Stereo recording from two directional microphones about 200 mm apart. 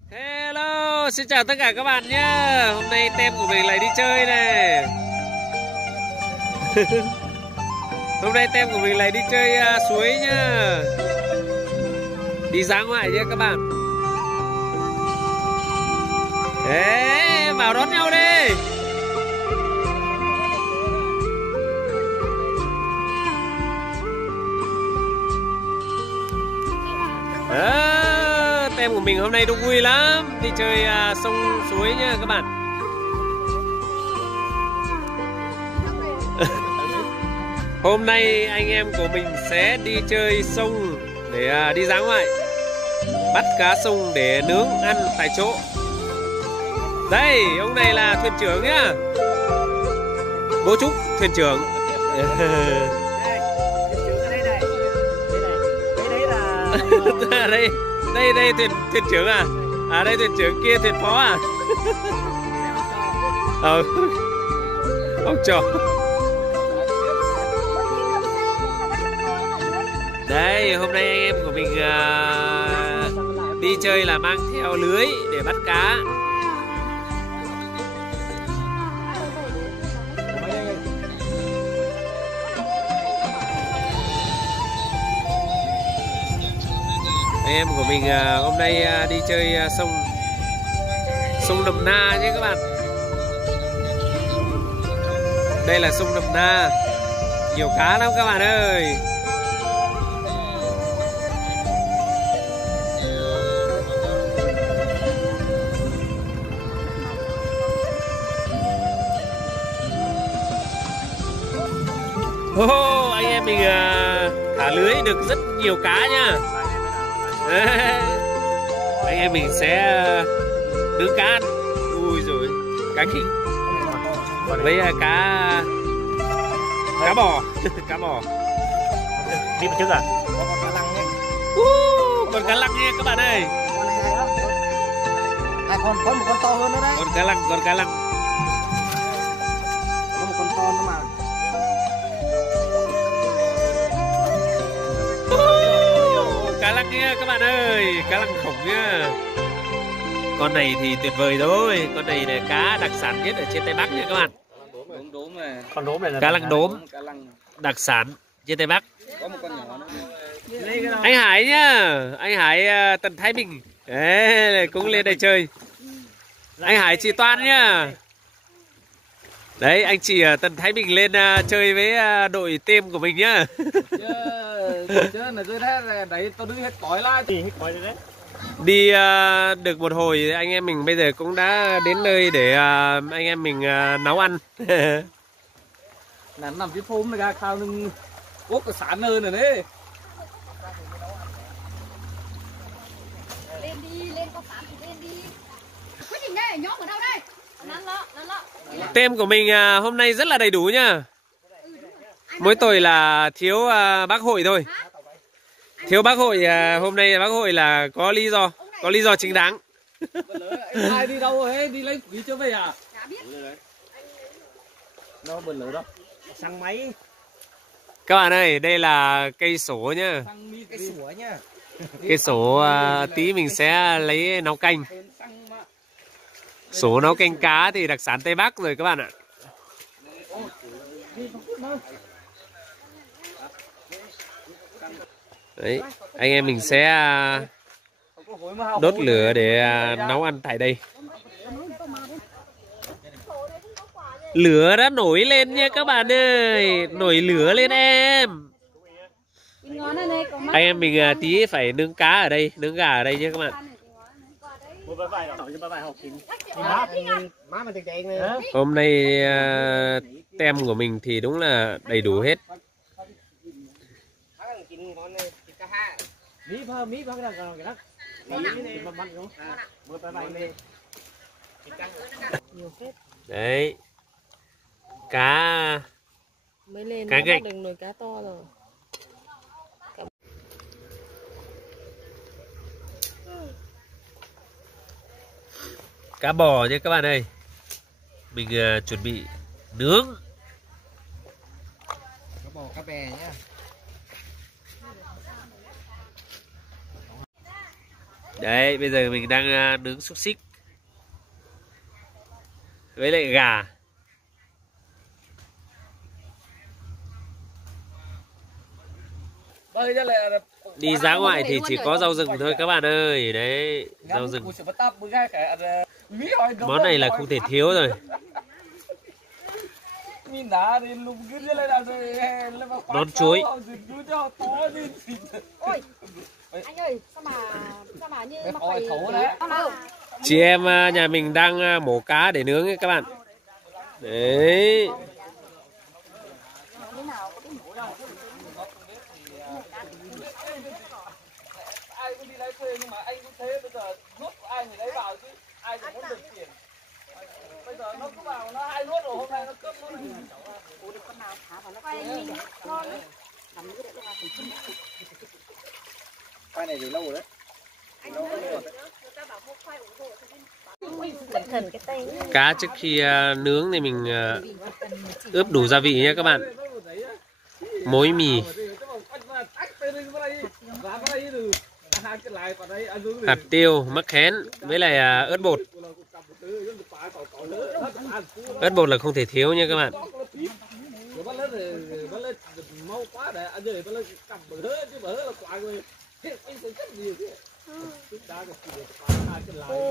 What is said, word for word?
Hello, xin chào tất cả các bạn nhé. Hôm nay tem của mình lại đi chơi này. Hôm nay tem của mình lại đi chơi uh, suối nhá. Đi dã ngoại nhé các bạn. Đấy, vào đón nhau đi. À, tem của mình hôm nay đông vui lắm. Đi chơi uh, sông suối nha các bạn. Hôm nay anh em của mình sẽ đi chơi sông để uh, đi dã ngoại, bắt cá sông để nướng ăn tại chỗ. Đây, ông này là thuyền trưởng nhá. Bố Trúc, thuyền trưởng. đây đây đây thuyền thuyền trưởng à? À đây thuyền trưởng, kia thuyền phó à? Ờ, ông trò. Đây, hôm nay anh em của mình uh, đi chơi là mang theo lưới để bắt cá. Anh em của mình uh, hôm nay uh, đi chơi uh, sông sông Đầm Na nhé các bạn. Đây là sông Đầm Na, nhiều cá lắm các bạn ơi. Oh, anh em mình uh, thả lưới được rất nhiều cá nha. Anh em mình sẽ nướng cá ăn. Ui rồi, cá khỉ với uh, cá cá bò. Cá bò đi một trước à? Uh, còn cá lăng nha các bạn ơi. À, còn có một con to hơn nữa đấy. Còn cá lăng, còn cá lăng. Có một con to nữa mà. Cá lăng nha các bạn ơi, cá lăng khổng nha. Con này thì tuyệt vời rồi, con này là cá đặc sản nhất ở trên Tây Bắc nha các bạn. Con đốm này là cá lăng đốm, đặc sản trên Tây Bắc. Có một con nhỏ nữa. Anh Hải nhá, anh Hải uh, Tần Thái Bình, đấy, cũng lên đây chơi. Anh Hải chị Toan nhá. Đấy, anh chị ở Tần Thái Bình lên uh, chơi với uh, đội team của mình nhá. Chứ là cứ thế đấy, tôi đứng hết cõi lại thì hết cõi rồi đấy. Đi uh, được một hồi anh em mình bây giờ cũng đã đến nơi để uh, anh em mình uh, nấu ăn. Nằm cái phôm này ra khao nưng ốp cái sản hơn rồi đấy. Lên đi, lên có sản thì lên đi. Quyết định đây, nhóm ở đâu đây? Nắn lọ, nắn lọ. Tem của mình uh, hôm nay rất là đầy đủ nha. Mỗi tội là thiếu uh, bác Hội thôi. Thiếu bác Hội, uh, hôm nay bác Hội là có lý do, có lý do chính đáng. Ai đi đâu rồi, đi lấy quý chưa về à? Nó bật lửa đó. Xăng máy. Các bạn ơi, đây là cây sổ nhá. Cây sổ nhá. Cây sổ uh, tí mình sẽ lấy nấu canh. Sổ nấu canh cá thì đặc sản Tây Bắc rồi các bạn ạ. Đấy, anh em mình sẽ đốt lửa để nấu ăn tại đây. Lửa đã nổi lên nha các bạn ơi. Nổi lửa lên em. Anh em mình tí phải nướng cá ở đây, nướng gà ở đây nhé các bạn. Hôm nay uh, tem của mình thì đúng là đầy đủ hết. Đấy. Cá mới lên cá gạch được nồi cá to rồi. Cá bò nhé các bạn ơi. Mình uh, chuẩn bị nướng. Cá bò, cá bè nhá. Đấy, bây giờ mình đang uh, nướng xúc xích với lại gà. Đi ra ngoài thì chỉ có rau rừng thôi các bạn ơi. Đấy, rau rừng. Món này là không thể thiếu rồi. Nón chuối. Chị em nhà mình đang mổ cá để nướng ấy các bạn. Đấy. Khoai này thì lâu đấy. Cá trước khi uh, nướng thì mình uh, ướp đủ gia vị nhé các bạn. Muối mì, hạt tiêu, mắc khén với lại uh, ớt bột. Ớt bột là không thể thiếu nha các bạn.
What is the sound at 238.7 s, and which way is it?
Speech, centre (ahead or behind).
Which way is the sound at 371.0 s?
50° left (ahead or behind).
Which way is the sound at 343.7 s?
15° right (ahead or behind).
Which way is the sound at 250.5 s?
Centre (ahead or behind).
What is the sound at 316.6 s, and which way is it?
Speech, centre (ahead or behind).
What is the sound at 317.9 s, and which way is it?
Speech, 50° right (ahead or behind).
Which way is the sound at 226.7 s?
Centre (ahead or behind).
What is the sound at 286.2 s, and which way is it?
Speech, 5° left (ahead or behind).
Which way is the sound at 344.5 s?
15° right (ahead or behind).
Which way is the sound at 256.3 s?
35° left (ahead or behind).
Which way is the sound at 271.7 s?
55° right (ahead or behind).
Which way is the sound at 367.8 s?
Centre (ahead or behind).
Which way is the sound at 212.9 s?
50° left (ahead or behind).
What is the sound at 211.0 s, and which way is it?
Speech, 35° right (ahead or behind).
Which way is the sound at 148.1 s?
Centre (ahead or behind).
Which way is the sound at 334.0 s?
Centre (ahead or behind).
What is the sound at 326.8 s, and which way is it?
Speech, 30° right (ahead or behind).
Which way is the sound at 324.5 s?
45° right (ahead or behind).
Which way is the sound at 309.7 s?
40° right (ahead or behind).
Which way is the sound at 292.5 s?
40° left (ahead or behind).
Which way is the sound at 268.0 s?
55° right (ahead or behind).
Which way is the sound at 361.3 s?
5° right (ahead or behind).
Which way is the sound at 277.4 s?
40° right (ahead or behind).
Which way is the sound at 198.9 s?
Centre (ahead or behind).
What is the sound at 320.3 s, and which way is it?
Speech, 50° right (ahead or behind).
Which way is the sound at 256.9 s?
35° left (ahead or behind).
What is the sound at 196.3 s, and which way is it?
Speech, 50° left (ahead or behind).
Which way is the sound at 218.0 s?
Centre (ahead or behind).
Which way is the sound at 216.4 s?
55° right (ahead or behind).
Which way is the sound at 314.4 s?
45° right (ahead or behind).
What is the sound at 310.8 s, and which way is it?
Speech, centre (ahead or behind).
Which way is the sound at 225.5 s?
50° left (ahead or behind).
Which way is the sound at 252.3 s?
Centre (ahead or behind).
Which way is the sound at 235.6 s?
Centre (ahead or behind).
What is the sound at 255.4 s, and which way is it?
Speech, 10° left (ahead or behind).